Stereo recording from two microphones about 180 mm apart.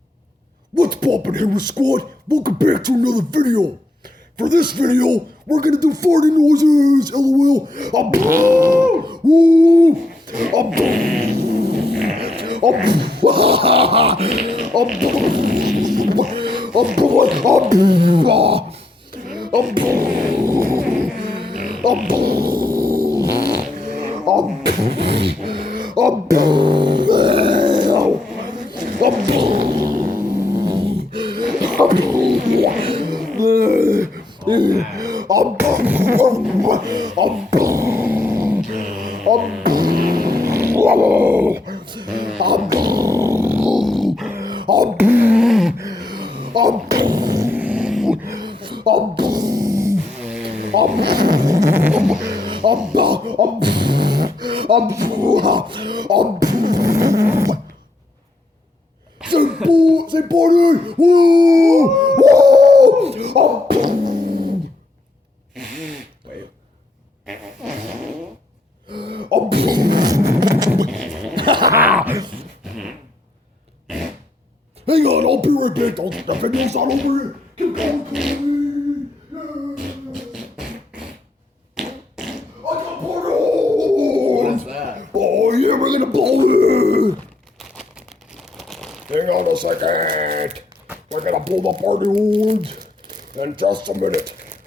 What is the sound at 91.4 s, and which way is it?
Speech, 30° right (ahead or behind).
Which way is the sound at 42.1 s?
25° right (ahead or behind).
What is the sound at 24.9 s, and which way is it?
Beatboxing, 70° right (ahead or behind).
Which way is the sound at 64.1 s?
50° right (ahead or behind).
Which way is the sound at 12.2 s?
30° right (ahead or behind).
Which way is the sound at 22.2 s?
55° right (ahead or behind).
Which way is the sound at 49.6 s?
20° right (ahead or behind).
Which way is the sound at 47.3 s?
10° right (ahead or behind).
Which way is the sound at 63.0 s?
35° right (ahead or behind).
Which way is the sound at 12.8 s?
25° right (ahead or behind).